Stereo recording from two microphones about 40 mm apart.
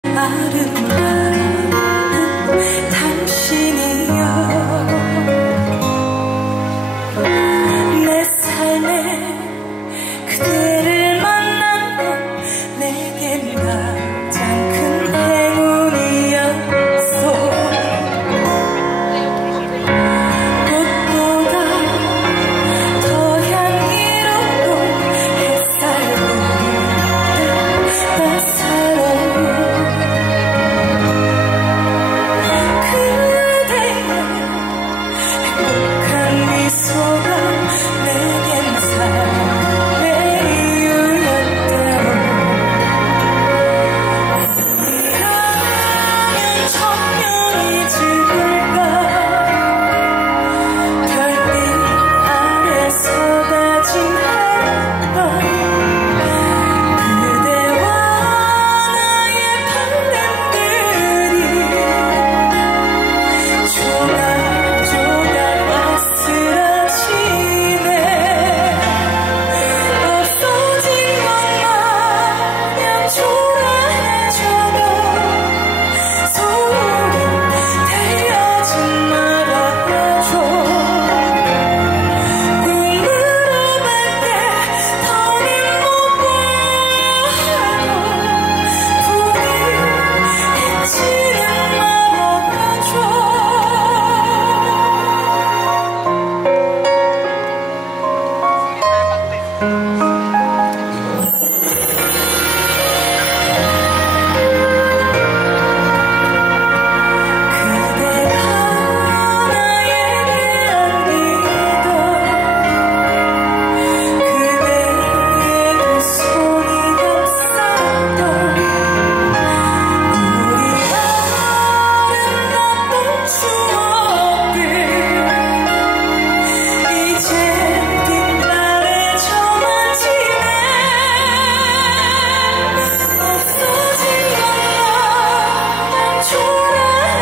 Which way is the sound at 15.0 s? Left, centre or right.
Right.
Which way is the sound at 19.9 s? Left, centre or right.
Right.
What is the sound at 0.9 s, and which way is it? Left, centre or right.
Music, right.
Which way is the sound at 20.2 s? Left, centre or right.
Right.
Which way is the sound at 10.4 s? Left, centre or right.
Right.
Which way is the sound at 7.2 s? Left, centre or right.
Right.